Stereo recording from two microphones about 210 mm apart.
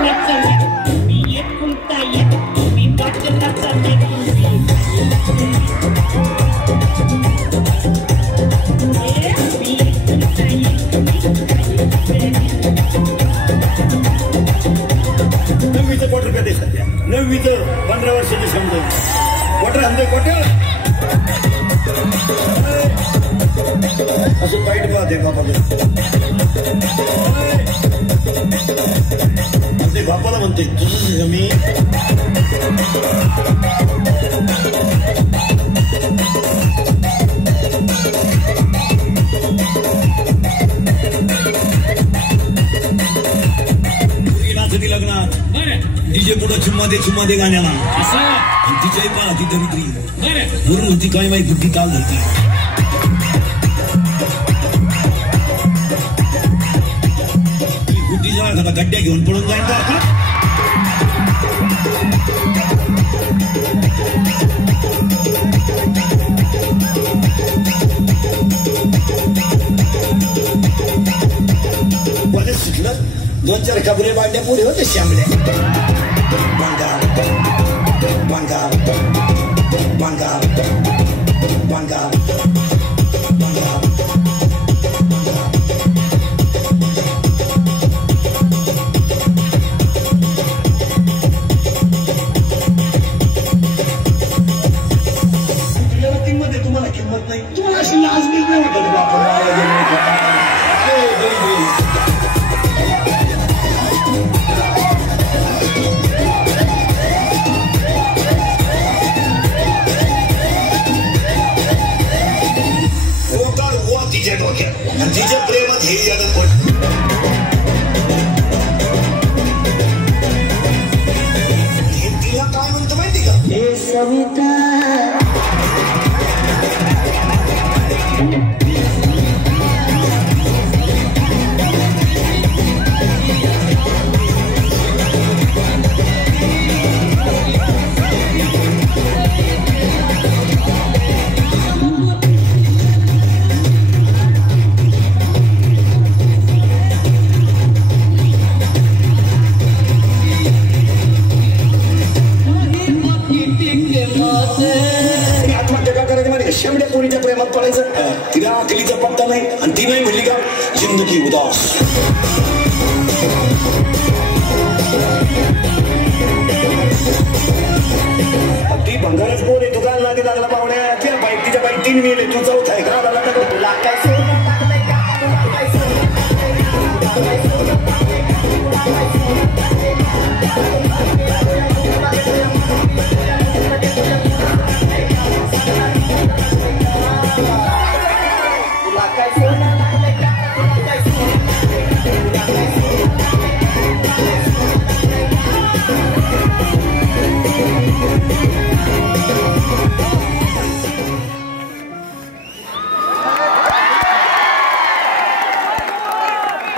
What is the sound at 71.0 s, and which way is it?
Music, 40° left (ahead or behind).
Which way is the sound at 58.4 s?
40° left (ahead or behind).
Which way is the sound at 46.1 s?
40° left (ahead or behind).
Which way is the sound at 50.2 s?
40° left (ahead or behind).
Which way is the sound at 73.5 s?
35° left (ahead or behind).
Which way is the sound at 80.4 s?
35° left (ahead or behind).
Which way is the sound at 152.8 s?
40° left (ahead or behind).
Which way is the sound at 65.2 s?
35° left (ahead or behind).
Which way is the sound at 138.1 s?
40° left (ahead or behind).